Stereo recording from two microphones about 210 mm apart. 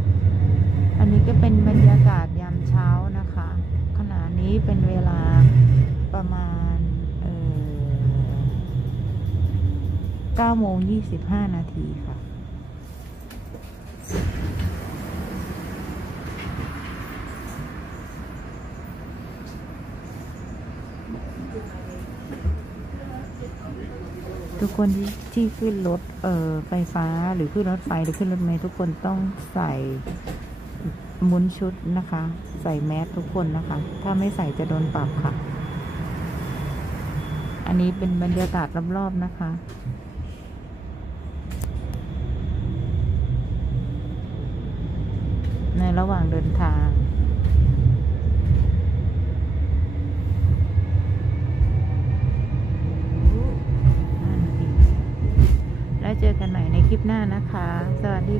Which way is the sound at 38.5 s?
15° left (ahead or behind).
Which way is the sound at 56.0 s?
5° left (ahead or behind).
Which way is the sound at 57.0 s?
Centre (ahead or behind).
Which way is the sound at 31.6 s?
20° left (ahead or behind).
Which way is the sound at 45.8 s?
10° left (ahead or behind).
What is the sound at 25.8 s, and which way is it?
A woman's voice, 20° left (ahead or behind).